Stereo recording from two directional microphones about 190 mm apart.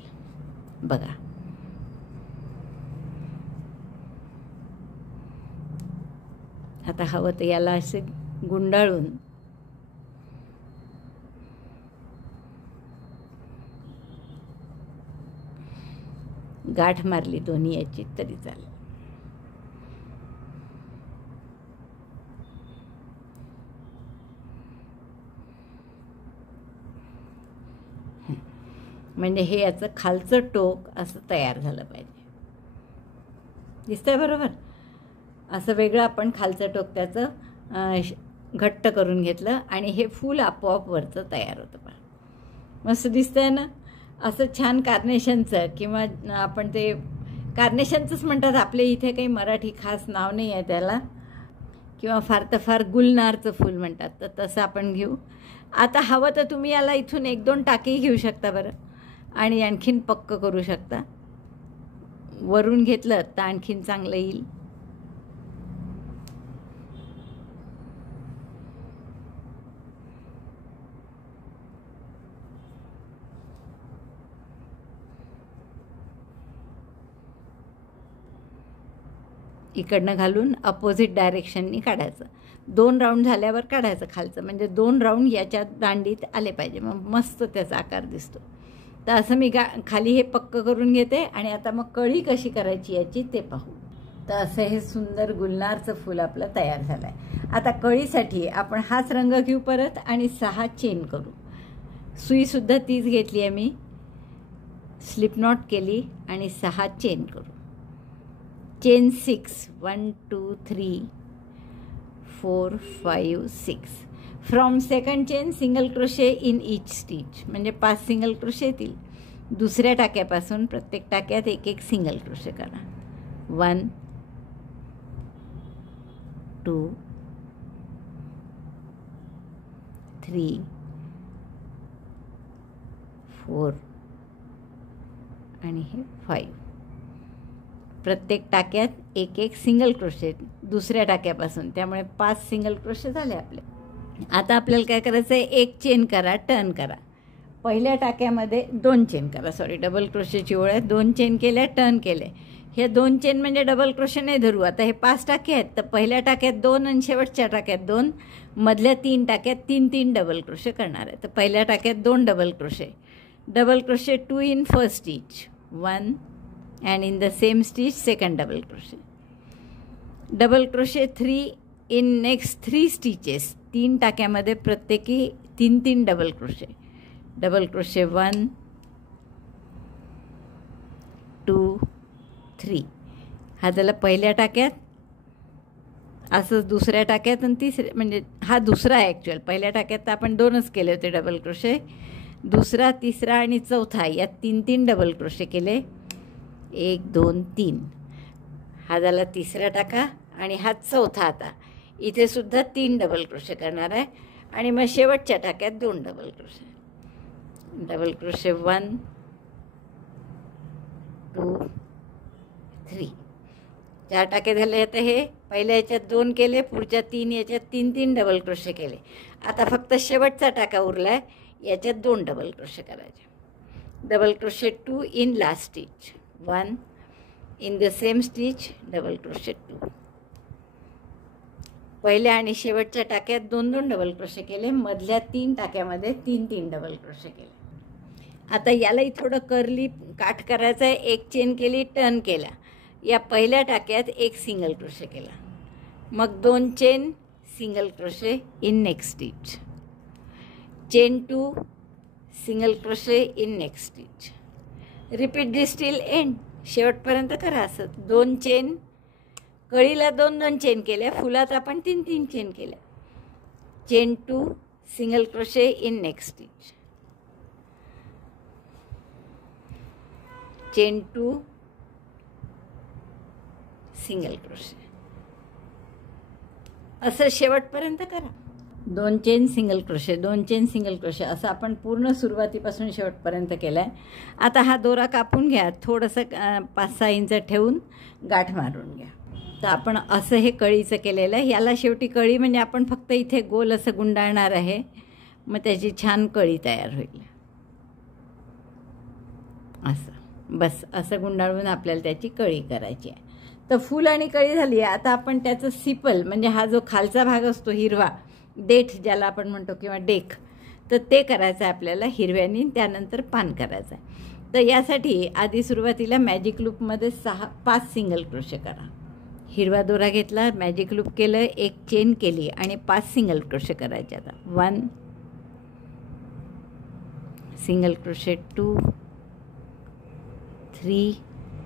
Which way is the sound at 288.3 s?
15° left (ahead or behind).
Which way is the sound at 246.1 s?
45° left (ahead or behind).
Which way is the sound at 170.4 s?
50° left (ahead or behind).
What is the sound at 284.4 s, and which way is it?
A woman's voice, 40° left (ahead or behind).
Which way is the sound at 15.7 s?
40° left (ahead or behind).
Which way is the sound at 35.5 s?
25° left (ahead or behind).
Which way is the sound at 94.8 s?
20° left (ahead or behind).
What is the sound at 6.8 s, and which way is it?
Speech, 35° left (ahead or behind).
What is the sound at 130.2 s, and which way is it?
A woman's voice, 40° left (ahead or behind).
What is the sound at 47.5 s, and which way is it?
A woman's voice, 35° left (ahead or behind).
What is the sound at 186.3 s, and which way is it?
A woman's voice, 50° left (ahead or behind).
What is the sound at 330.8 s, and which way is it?
A woman's voice, 45° left (ahead or behind).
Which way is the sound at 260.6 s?
45° left (ahead or behind).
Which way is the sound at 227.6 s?
45° left (ahead or behind).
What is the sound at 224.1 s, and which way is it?
A woman's voice, 50° left (ahead or behind).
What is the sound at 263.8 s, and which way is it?
A woman's voice, 45° left (ahead or behind).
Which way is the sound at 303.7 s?
20° left (ahead or behind).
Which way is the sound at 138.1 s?
40° left (ahead or behind).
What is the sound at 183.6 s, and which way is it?
A woman's voice, 45° left (ahead or behind).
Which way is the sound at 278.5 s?
20° left (ahead or behind).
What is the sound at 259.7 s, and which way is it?
A woman's voice, 45° left (ahead or behind).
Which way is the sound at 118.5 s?
35° left (ahead or behind).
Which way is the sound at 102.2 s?
40° left (ahead or behind).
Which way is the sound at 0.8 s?
35° left (ahead or behind).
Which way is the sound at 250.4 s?
45° left (ahead or behind).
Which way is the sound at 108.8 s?
40° left (ahead or behind).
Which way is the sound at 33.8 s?
30° left (ahead or behind).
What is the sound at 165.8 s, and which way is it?
A woman's voice, 45° left (ahead or behind).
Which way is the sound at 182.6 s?
45° left (ahead or behind).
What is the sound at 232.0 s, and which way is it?
A woman's voice, 45° left (ahead or behind).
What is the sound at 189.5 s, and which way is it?
Speech, 45° left (ahead or behind).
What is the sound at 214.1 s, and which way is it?
A woman's voice, 45° left (ahead or behind).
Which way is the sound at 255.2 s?
50° left (ahead or behind).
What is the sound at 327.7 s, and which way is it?
A woman's voice, 45° left (ahead or behind).